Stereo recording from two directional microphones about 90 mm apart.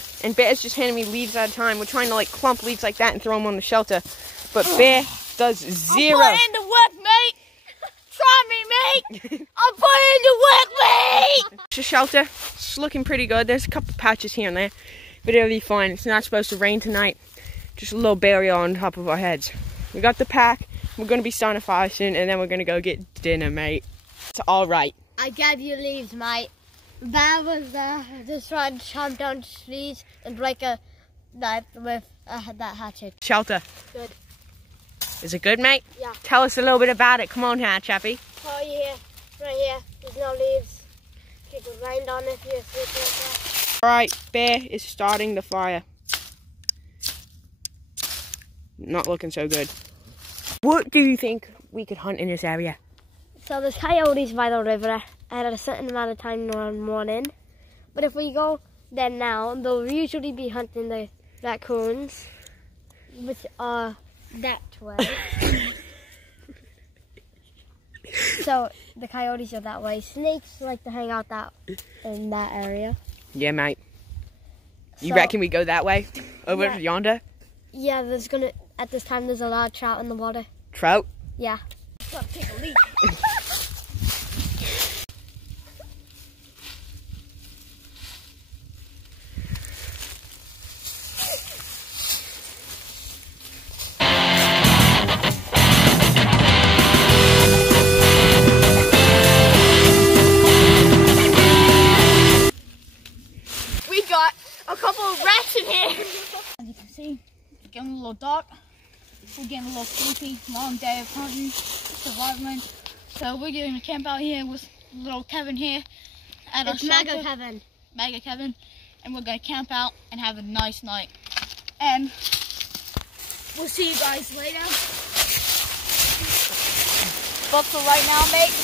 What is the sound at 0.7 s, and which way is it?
Speech, centre (ahead or behind).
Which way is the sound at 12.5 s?
Centre (ahead or behind).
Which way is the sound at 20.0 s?
25° left (ahead or behind).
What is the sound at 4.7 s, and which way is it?
Speech, 15° left (ahead or behind).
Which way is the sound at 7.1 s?
Centre (ahead or behind).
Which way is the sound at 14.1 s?
10° left (ahead or behind).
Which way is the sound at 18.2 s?
10° left (ahead or behind).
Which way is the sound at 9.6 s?
15° right (ahead or behind).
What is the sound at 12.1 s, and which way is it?
Speech, 15° left (ahead or behind).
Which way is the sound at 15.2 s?
Centre (ahead or behind).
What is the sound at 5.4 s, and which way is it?
Speech, centre (ahead or behind).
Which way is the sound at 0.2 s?
15° left (ahead or behind).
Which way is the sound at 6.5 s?
20° left (ahead or behind).